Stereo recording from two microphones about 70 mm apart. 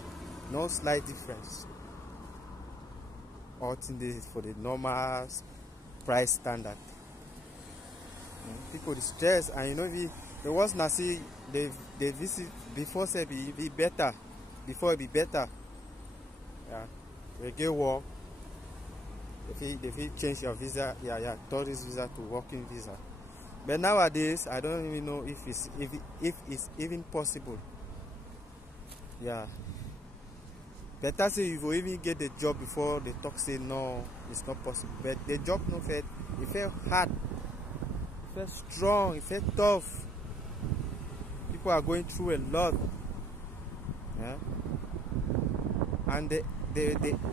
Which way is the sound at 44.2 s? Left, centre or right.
Left.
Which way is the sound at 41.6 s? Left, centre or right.
Left.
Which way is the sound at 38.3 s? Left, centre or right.
Left.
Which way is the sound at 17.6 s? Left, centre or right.
Left.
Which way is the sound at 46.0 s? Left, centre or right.
Left.